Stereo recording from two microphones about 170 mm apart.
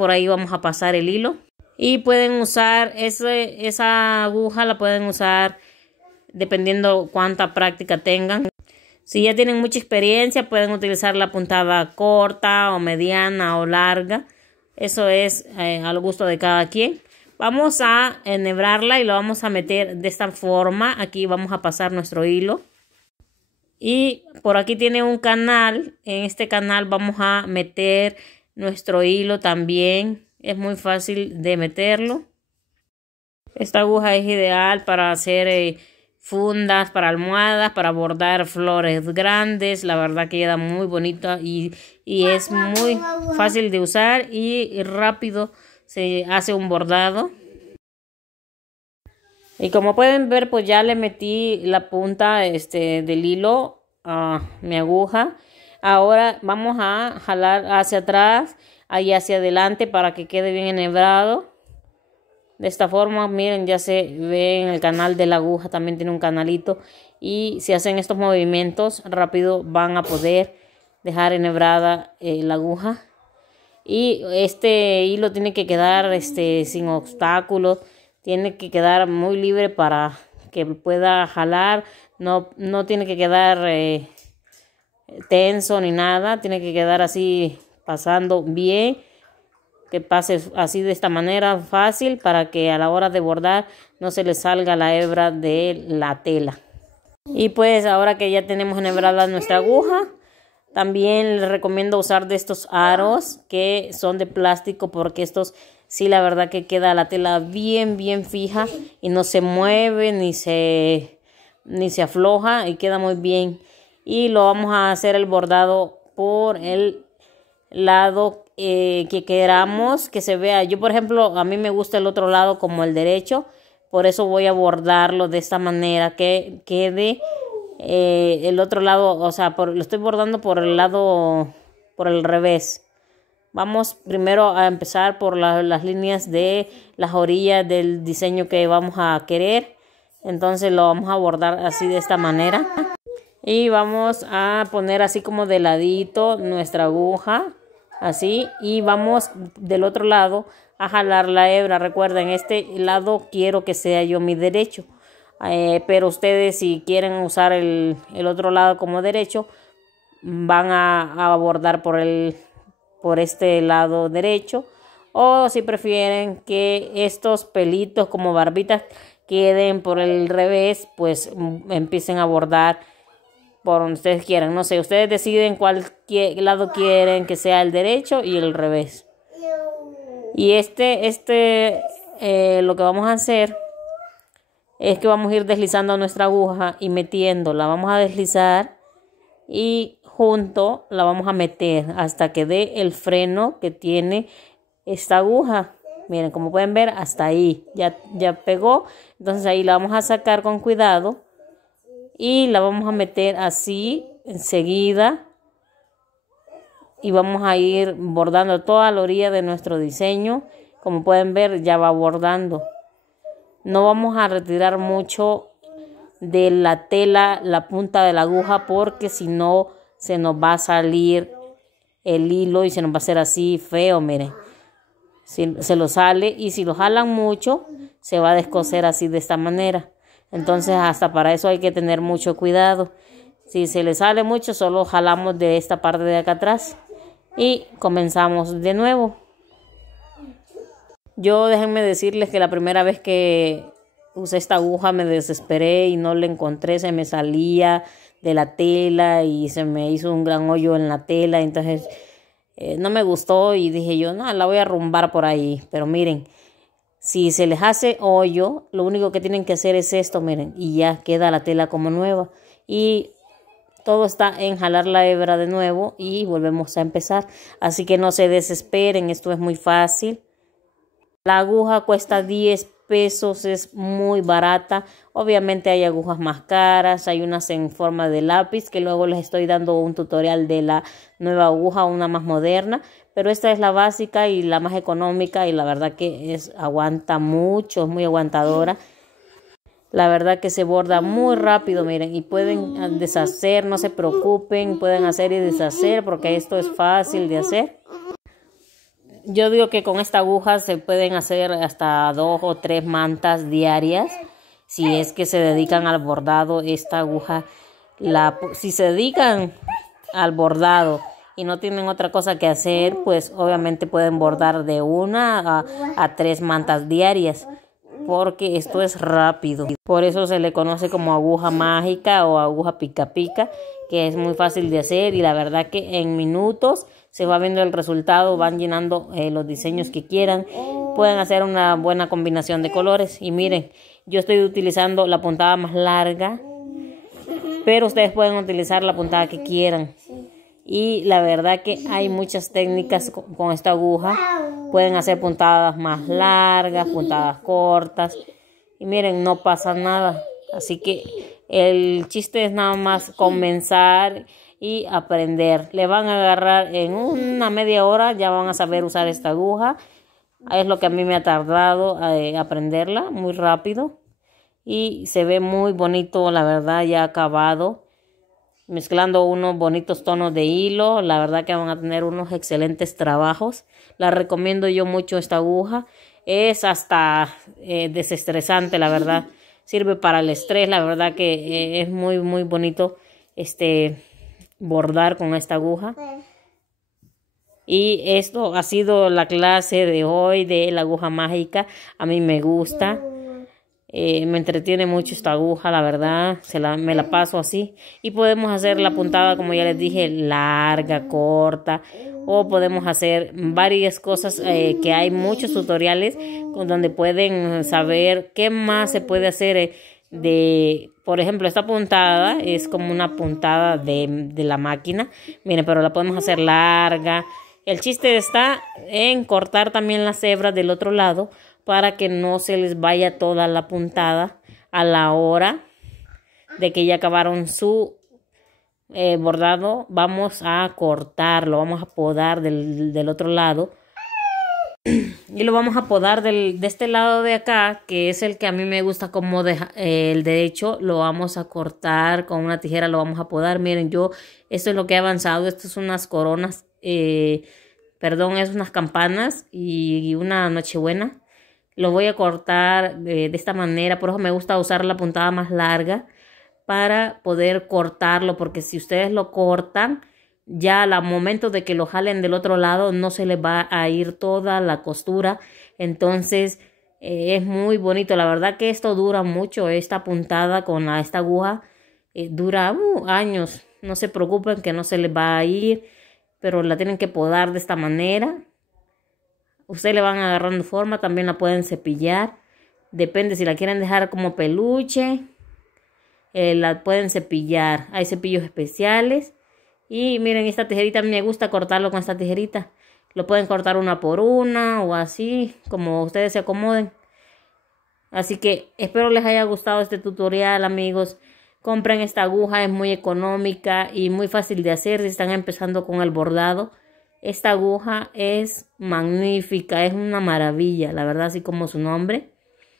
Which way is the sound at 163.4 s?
5° right (ahead or behind).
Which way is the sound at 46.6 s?
5° left (ahead or behind).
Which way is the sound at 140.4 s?
Centre (ahead or behind).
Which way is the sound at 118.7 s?
Centre (ahead or behind).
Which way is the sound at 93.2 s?
Centre (ahead or behind).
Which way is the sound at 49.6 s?
5° right (ahead or behind).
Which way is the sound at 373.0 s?
Centre (ahead or behind).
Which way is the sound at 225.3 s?
Centre (ahead or behind).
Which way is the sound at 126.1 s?
40° right (ahead or behind).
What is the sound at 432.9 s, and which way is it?
A woman's voice, 10° right (ahead or behind).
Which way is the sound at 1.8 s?
15° left (ahead or behind).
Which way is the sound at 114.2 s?
Centre (ahead or behind).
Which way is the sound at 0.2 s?
5° left (ahead or behind).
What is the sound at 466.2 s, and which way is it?
Speech, 10° left (ahead or behind).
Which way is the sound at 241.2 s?
5° right (ahead or behind).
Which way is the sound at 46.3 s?
5° left (ahead or behind).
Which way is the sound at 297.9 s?
20° left (ahead or behind).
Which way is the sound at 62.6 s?
Centre (ahead or behind).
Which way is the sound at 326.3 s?
10° right (ahead or behind).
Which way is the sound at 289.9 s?
Centre (ahead or behind).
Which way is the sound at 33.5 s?
15° left (ahead or behind).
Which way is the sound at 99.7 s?
10° right (ahead or behind).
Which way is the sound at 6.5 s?
10° left (ahead or behind).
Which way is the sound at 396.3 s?
10° right (ahead or behind).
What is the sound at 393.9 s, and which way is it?
A woman's voice, 10° right (ahead or behind).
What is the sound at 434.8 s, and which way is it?
Speech, 5° left (ahead or behind).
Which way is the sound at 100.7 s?
Centre (ahead or behind).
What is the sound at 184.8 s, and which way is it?
A woman's voice, 5° right (ahead or behind).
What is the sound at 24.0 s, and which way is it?
Speech, 5° left (ahead or behind).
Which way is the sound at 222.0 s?
5° right (ahead or behind).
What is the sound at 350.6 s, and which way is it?
A woman's voice, centre (ahead or behind).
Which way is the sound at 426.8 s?
10° right (ahead or behind).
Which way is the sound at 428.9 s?
10° right (ahead or behind).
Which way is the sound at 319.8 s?
10° right (ahead or behind).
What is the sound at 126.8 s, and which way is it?
Speech, centre (ahead or behind).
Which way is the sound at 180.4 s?
5° right (ahead or behind).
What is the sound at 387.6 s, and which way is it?
A woman's voice, 10° right (ahead or behind).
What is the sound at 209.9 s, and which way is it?
A woman's voice, 5° right (ahead or behind).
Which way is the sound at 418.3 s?
5° right (ahead or behind).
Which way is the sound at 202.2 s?
5° right (ahead or behind).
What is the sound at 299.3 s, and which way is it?
A woman's voice, 10° right (ahead or behind).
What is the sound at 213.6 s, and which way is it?
A woman's voice, 10° right (ahead or behind).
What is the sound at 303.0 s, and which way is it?
A woman's voice, 5° right (ahead or behind).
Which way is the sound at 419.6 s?
5° right (ahead or behind).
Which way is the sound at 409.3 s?
10° right (ahead or behind).